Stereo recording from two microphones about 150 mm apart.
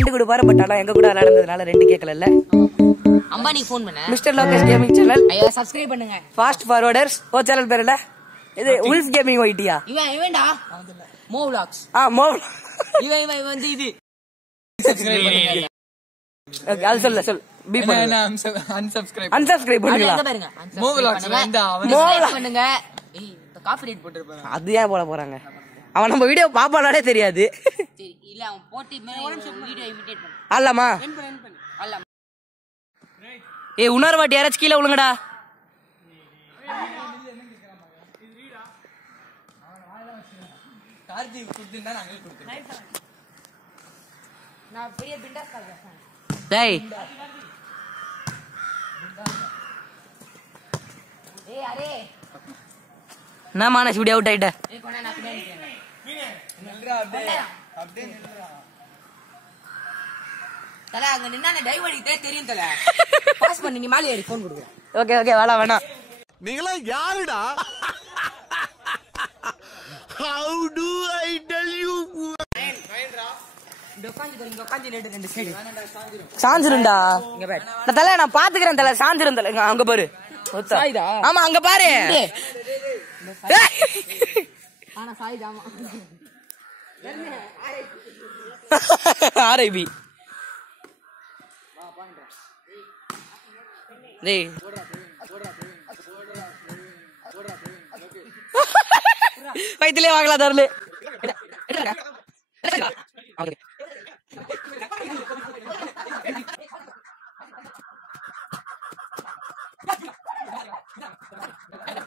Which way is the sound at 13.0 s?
30° right (ahead or behind).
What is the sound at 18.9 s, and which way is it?
Speech, 5° left (ahead or behind).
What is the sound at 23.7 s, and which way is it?
A man's voice, 10° right (ahead or behind).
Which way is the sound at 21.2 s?
Centre (ahead or behind).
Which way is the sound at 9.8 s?
50° right (ahead or behind).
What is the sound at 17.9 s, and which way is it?
A man's voice, 50° left (ahead or behind).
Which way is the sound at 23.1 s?
Centre (ahead or behind).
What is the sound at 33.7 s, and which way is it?
Speech, 5° left (ahead or behind).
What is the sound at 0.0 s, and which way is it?
Speech, 15° left (ahead or behind).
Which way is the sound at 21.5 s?
15° left (ahead or behind).